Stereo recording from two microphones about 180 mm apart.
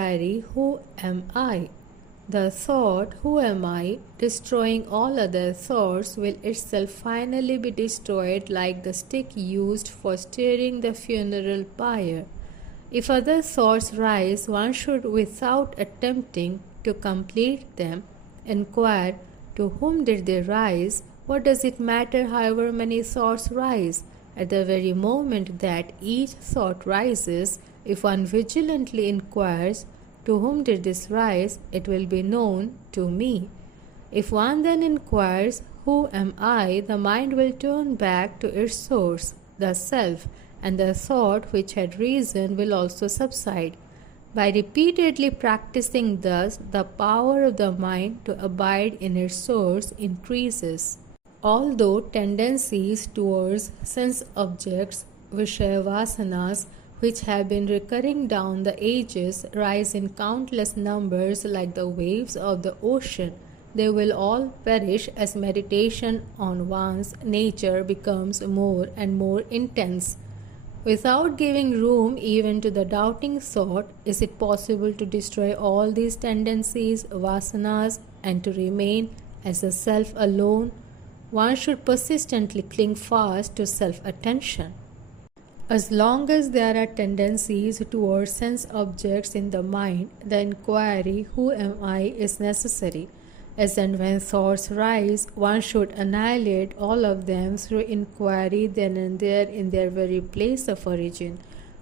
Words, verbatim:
inquiry, who am I? The thought, who am I, destroying all other thoughts, will itself finally be destroyed like the stick used for stirring the funeral pyre. If other thoughts rise, one should, without attempting to complete them, inquire, to whom did they rise? What does it matter however many thoughts rise? At the very moment that each thought rises, if one vigilantly inquires, to whom did this rise, it will be known, to me. If one then inquires, who am I, the mind will turn back to its source, the self, and the thought which had risen will also subside. By repeatedly practicing thus, the power of the mind to abide in its source increases. Although tendencies towards sense objects, Vishaya vasanas, which have been recurring down the ages, rise in countless numbers like the waves of the ocean, they will all perish as meditation on one's nature becomes more and more intense. Without giving room even to the doubting thought, is it possible to destroy all these tendencies, vasanas, and to remain as the self alone? One should persistently cling fast to self-attention. As long as there are tendencies towards sense objects in the mind, the inquiry, who am I, is necessary. As and when thoughts rise, one should annihilate all of them through inquiry then and there in their very place of origin.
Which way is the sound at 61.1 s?
50° right (ahead or behind).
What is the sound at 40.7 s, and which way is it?
A woman's voice, 50° right (ahead or behind).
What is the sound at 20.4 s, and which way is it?
A woman's voice, 55° right (ahead or behind).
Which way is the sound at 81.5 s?
50° right (ahead or behind).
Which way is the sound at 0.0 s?
50° right (ahead or behind).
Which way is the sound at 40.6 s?
55° right (ahead or behind).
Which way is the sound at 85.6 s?
50° right (ahead or behind).